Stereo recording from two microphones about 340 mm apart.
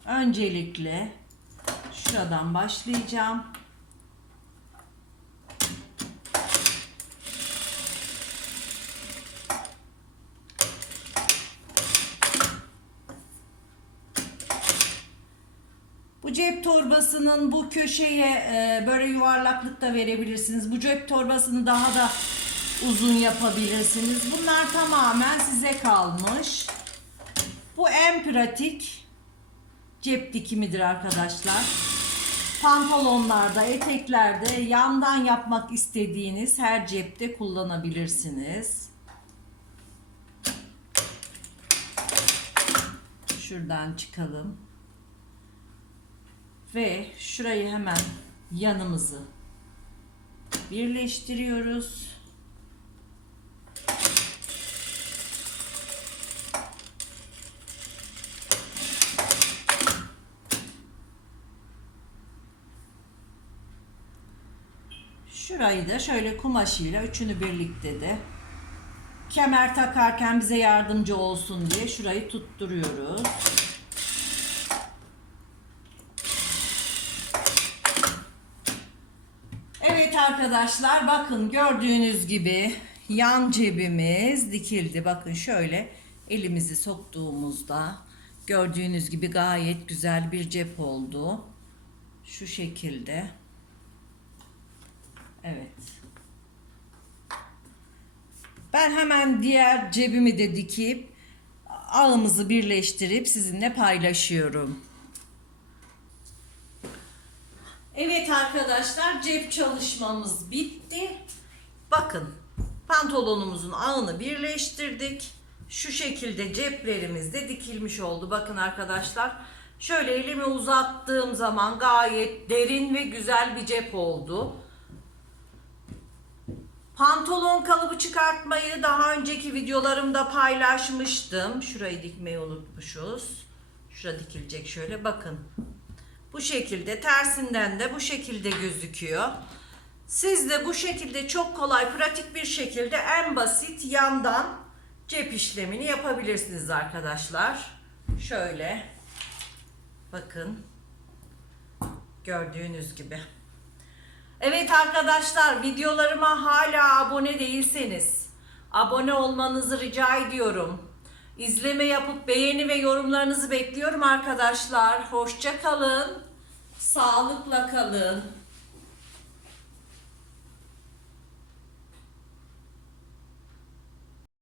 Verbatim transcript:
Öncelikle şuradan başlayacağım. Bu cep torbasının bu köşeye e, böyle yuvarlaklık da verebilirsiniz. Bu cep torbasını daha da uzun yapabilirsiniz. Bunlar tamamen size kalmış. Bu en pratik cep dikimidir arkadaşlar. Pantolonlarda, eteklerde yandan yapmak istediğiniz her cepte kullanabilirsiniz. Şuradan çıkalım. Ve şurayı hemen yanımızı birleştiriyoruz. Şurayı da şöyle kumaşıyla üçünü birlikte de kemer takarken bize yardımcı olsun diye şurayı tutturuyoruz. Evet arkadaşlar, bakın gördüğünüz gibi yan cebimiz dikildi. Bakın şöyle elimizi soktuğumuzda gördüğünüz gibi gayet güzel bir cep oldu. Şu şekilde. Evet. Ben hemen diğer cebimi de dikip ağımızı birleştirip sizinle paylaşıyorum. Evet arkadaşlar, cep çalışmamız bitti. Bakın pantolonumuzun ağını birleştirdik. Şu şekilde ceplerimiz de dikilmiş oldu. Bakın arkadaşlar, şöyle elimi uzattığım zaman gayet derin ve güzel bir cep oldu. Pantolon kalıbı çıkartmayı daha önceki videolarımda paylaşmıştım. Şurayı dikmeyi unutmuşuz. Şurada dikilecek şöyle, bakın. Bu şekilde, tersinden de bu şekilde gözüküyor. Siz de bu şekilde çok kolay, pratik bir şekilde en basit yandan cep işlemini yapabilirsiniz arkadaşlar. Şöyle bakın, gördüğünüz gibi. Evet arkadaşlar, videolarıma hala abone değilseniz abone olmanızı rica ediyorum. İzleme yapıp beğeni ve yorumlarınızı bekliyorum arkadaşlar. Hoşça kalın, sağlıkla kalın.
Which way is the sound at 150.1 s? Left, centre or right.
Centre.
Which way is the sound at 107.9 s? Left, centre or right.
Centre.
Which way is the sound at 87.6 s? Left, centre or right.
Left.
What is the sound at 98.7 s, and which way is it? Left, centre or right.
A man's voice, left.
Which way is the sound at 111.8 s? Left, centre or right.
Centre.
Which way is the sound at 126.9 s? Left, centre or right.
Centre.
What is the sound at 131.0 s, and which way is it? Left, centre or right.
A woman's voice, centre.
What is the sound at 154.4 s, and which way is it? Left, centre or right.
Speech, centre.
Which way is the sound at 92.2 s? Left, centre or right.
Left.